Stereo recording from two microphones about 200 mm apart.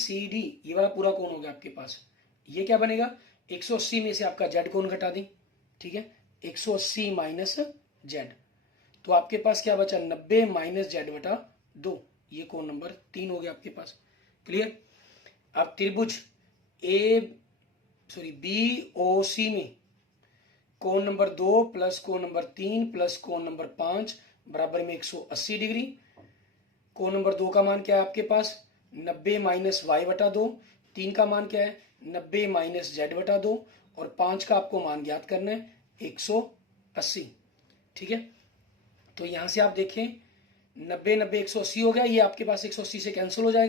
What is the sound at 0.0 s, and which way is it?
Speech, 55° left (ahead or behind).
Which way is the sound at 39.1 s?
60° left (ahead or behind).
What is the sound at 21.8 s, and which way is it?
Speech, 55° left (ahead or behind).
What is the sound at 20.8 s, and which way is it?
Speech, 55° left (ahead or behind).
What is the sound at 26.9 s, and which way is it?
Speech, 55° left (ahead or behind).